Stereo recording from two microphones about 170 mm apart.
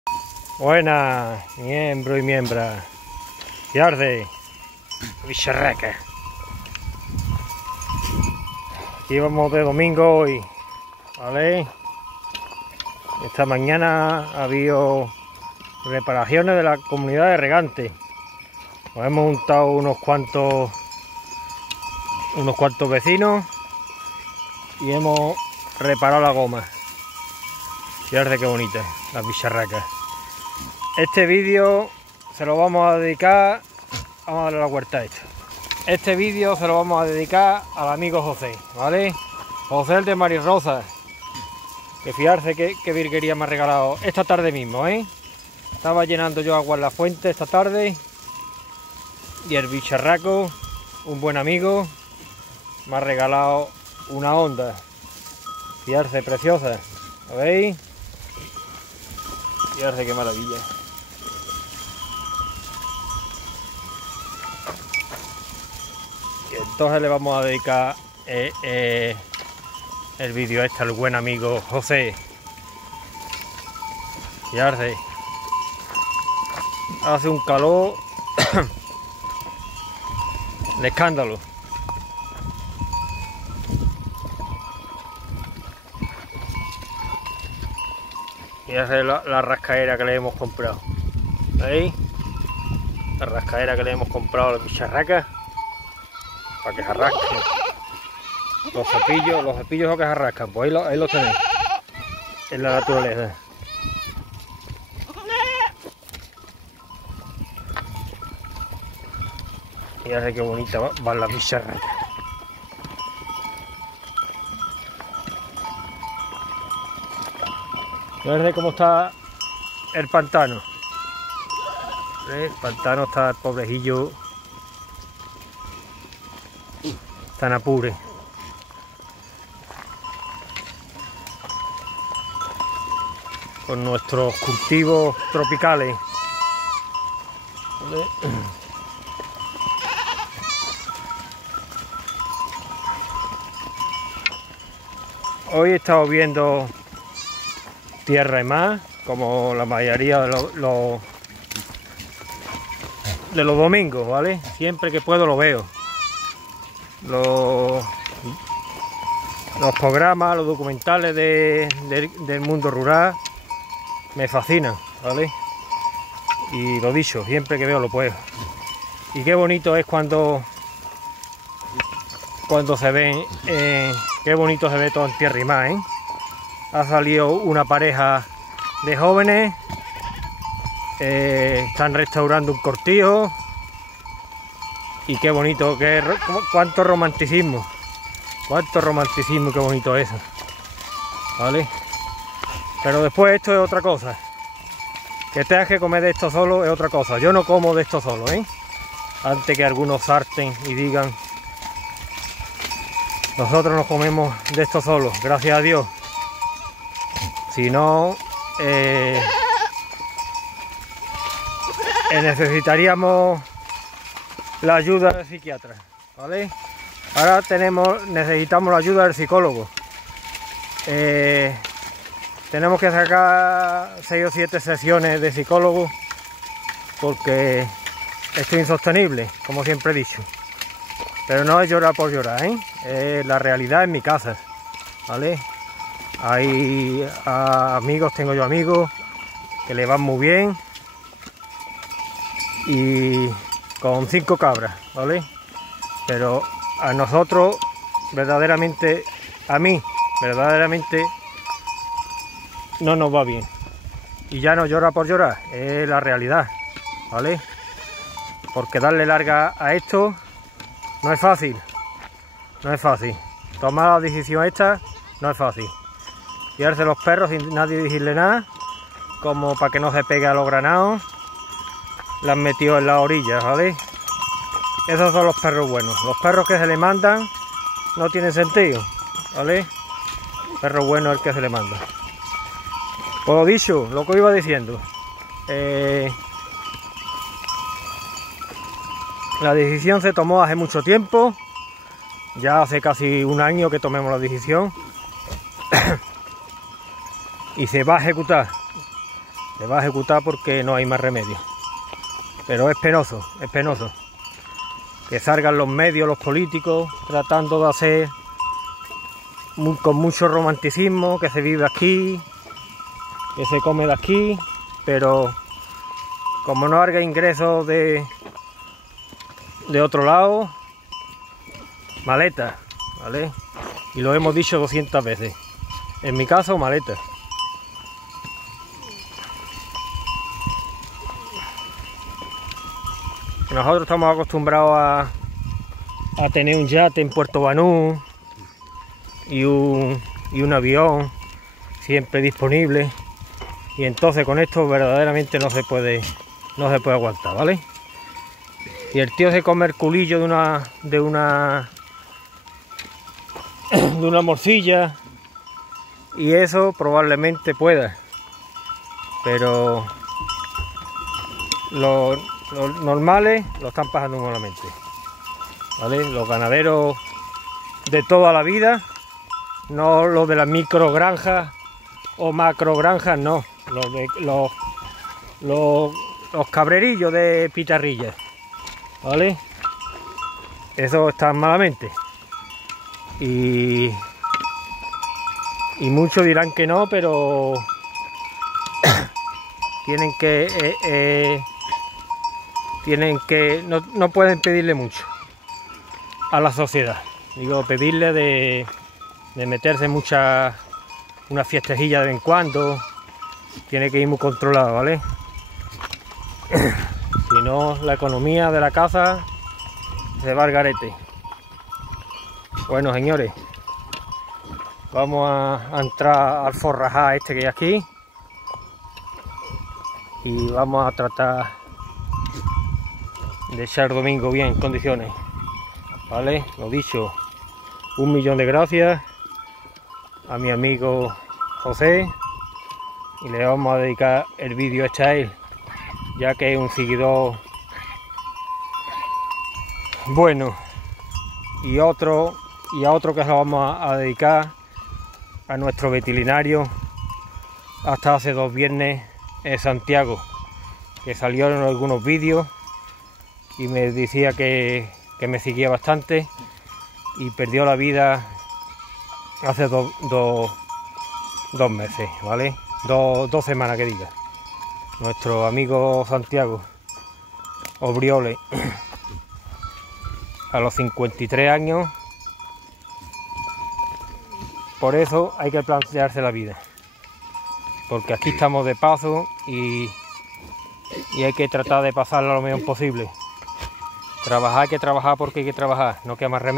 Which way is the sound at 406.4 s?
15° right (ahead or behind).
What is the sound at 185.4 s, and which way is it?
Speech, 20° right (ahead or behind).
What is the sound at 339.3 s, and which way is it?
Speech, 10° left (ahead or behind).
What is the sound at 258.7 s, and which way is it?
Speech, 15° right (ahead or behind).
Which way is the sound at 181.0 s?
20° right (ahead or behind).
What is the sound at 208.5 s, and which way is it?
Sheep, 20° right (ahead or behind).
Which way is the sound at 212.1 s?
10° right (ahead or behind).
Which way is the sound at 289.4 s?
15° right (ahead or behind).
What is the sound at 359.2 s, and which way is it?
Speech, 15° right (ahead or behind).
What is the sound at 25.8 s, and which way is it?
Speech, 10° right (ahead or behind).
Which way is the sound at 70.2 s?
5° right (ahead or behind).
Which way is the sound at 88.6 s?
10° right (ahead or behind).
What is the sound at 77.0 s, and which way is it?
Speech, 5° right (ahead or behind).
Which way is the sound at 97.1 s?
30° right (ahead or behind).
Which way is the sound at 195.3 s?
20° right (ahead or behind).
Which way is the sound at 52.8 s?
10° left (ahead or behind).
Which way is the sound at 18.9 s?
5° right (ahead or behind).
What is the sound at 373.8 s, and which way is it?
Speech, 40° right (ahead or behind).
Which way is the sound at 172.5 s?
20° right (ahead or behind).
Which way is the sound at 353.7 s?
30° right (ahead or behind).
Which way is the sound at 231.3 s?
15° right (ahead or behind).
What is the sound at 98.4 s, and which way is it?
Goat, 35° left (ahead or behind).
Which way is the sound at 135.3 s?
15° right (ahead or behind).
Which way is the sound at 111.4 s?
20° right (ahead or behind).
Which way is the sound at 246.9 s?
5° right (ahead or behind).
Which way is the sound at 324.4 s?
25° right (ahead or behind).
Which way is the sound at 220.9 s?
20° right (ahead or behind).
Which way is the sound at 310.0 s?
15° right (ahead or behind).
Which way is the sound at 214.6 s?
15° right (ahead or behind).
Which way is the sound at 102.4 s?
15° right (ahead or behind).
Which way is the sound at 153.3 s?
20° right (ahead or behind).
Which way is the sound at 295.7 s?
10° right (ahead or behind).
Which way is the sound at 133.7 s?
25° right (ahead or behind).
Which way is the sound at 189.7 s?
25° right (ahead or behind).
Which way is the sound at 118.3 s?
30° right (ahead or behind).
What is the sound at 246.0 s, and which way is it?
Sheep, 20° right (ahead or behind).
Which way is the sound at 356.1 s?
20° right (ahead or behind).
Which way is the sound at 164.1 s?
20° right (ahead or behind).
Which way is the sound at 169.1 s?
20° right (ahead or behind).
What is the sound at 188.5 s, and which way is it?
Speech, 15° right (ahead or behind).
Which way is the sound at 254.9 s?
10° right (ahead or behind).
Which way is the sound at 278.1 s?
20° right (ahead or behind).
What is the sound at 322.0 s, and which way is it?
Speech, 15° right (ahead or behind).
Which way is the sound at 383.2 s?
20° right (ahead or behind).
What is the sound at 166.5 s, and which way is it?
Speech, 15° right (ahead or behind).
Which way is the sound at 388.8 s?
20° right (ahead or behind).